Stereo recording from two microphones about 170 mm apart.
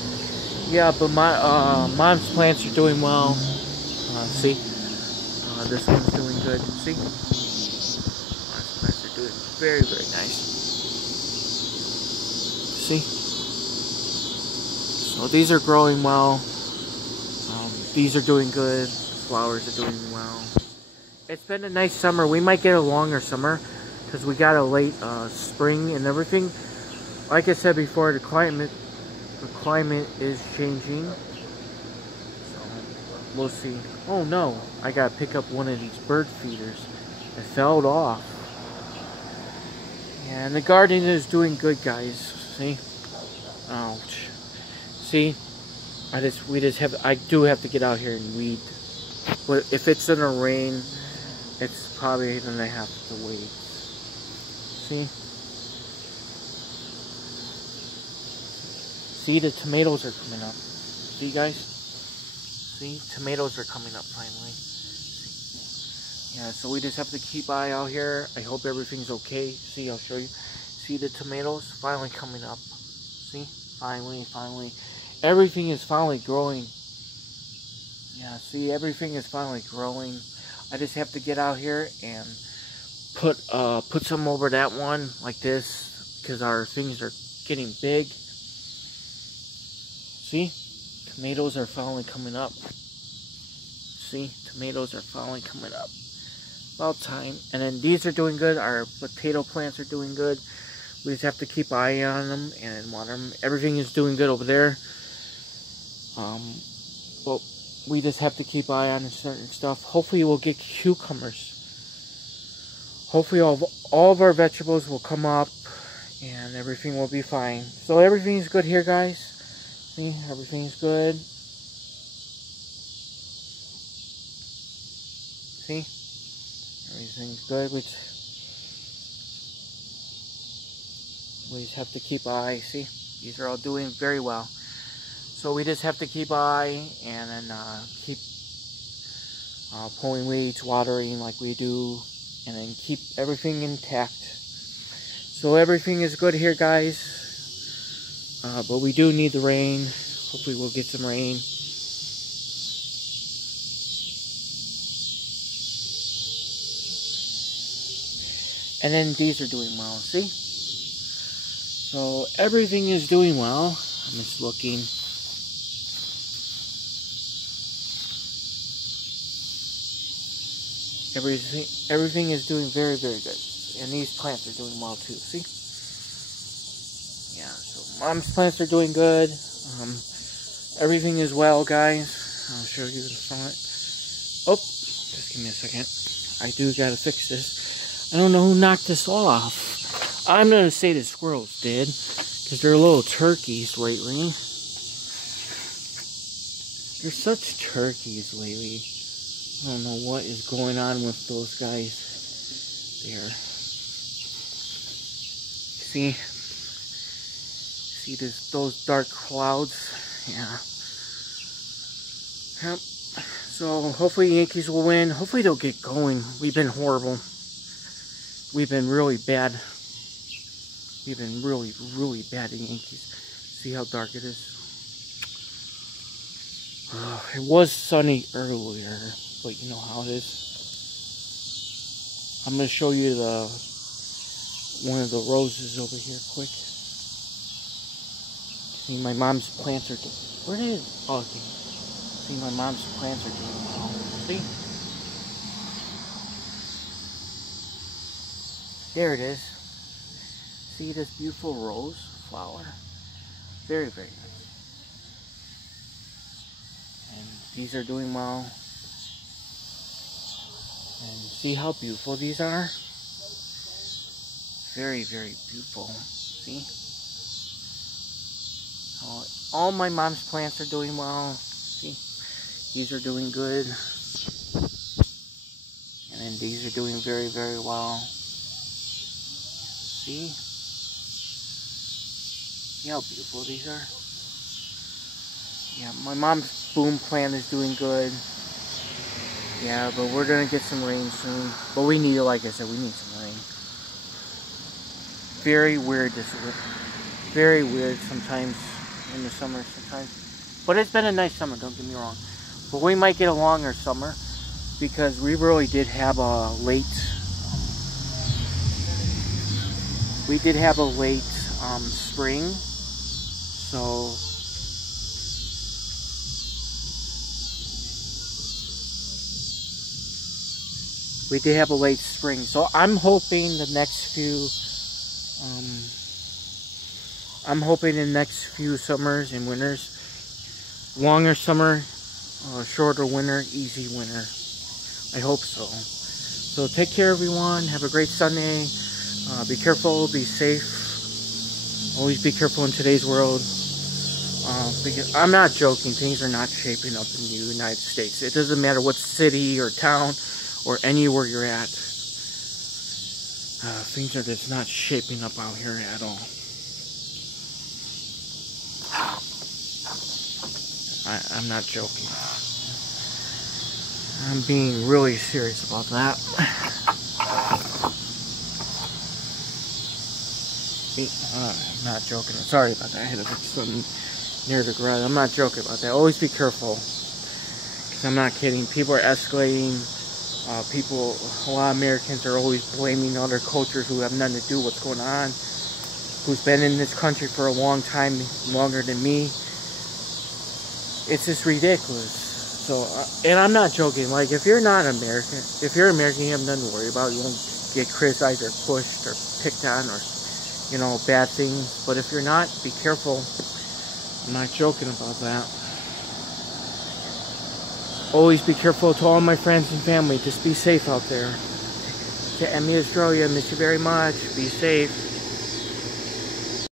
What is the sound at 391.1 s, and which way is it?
Speech, 20° left (ahead or behind).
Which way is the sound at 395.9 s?
25° left (ahead or behind).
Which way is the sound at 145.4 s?
20° left (ahead or behind).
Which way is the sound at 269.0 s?
Centre (ahead or behind).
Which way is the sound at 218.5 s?
25° left (ahead or behind).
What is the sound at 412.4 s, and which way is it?
Cricket, 20° left (ahead or behind).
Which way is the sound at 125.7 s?
20° left (ahead or behind).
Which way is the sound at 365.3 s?
15° right (ahead or behind).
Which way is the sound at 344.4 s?
15° left (ahead or behind).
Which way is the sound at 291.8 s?
25° left (ahead or behind).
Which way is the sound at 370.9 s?
35° right (ahead or behind).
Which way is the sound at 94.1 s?
30° left (ahead or behind).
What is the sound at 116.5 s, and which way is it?
Speech, 10° left (ahead or behind).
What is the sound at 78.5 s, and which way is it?
Cricket, 25° left (ahead or behind).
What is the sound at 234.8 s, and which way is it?
Speech, 30° left (ahead or behind).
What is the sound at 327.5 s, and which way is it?
Speech, 15° left (ahead or behind).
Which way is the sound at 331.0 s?
35° left (ahead or behind).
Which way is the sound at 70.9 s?
15° left (ahead or behind).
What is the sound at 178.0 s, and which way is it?
Cricket, 10° left (ahead or behind).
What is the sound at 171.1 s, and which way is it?
Speech, 25° left (ahead or behind).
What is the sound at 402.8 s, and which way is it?
Speech, 10° left (ahead or behind).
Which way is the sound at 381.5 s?
20° left (ahead or behind).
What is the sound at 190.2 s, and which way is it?
Speech, 50° right (ahead or behind).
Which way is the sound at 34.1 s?
25° left (ahead or behind).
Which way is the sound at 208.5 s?
10° left (ahead or behind).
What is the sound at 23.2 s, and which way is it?
Speech, 10° left (ahead or behind).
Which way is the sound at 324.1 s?
25° left (ahead or behind).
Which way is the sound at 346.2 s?
15° left (ahead or behind).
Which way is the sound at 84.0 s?
15° left (ahead or behind).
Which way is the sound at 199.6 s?
40° right (ahead or behind).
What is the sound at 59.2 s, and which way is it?
Speech, 25° left (ahead or behind).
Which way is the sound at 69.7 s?
30° left (ahead or behind).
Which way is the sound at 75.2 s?
30° left (ahead or behind).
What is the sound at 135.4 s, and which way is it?
Speech, 20° left (ahead or behind).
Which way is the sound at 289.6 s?
10° left (ahead or behind).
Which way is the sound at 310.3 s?
20° left (ahead or behind).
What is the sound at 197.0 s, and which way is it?
Speech, 45° right (ahead or behind).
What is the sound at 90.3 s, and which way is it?
Speech, 35° left (ahead or behind).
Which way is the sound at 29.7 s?
20° left (ahead or behind).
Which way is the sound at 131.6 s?
30° left (ahead or behind).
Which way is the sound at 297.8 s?
5° left (ahead or behind).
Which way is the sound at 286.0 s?
15° left (ahead or behind).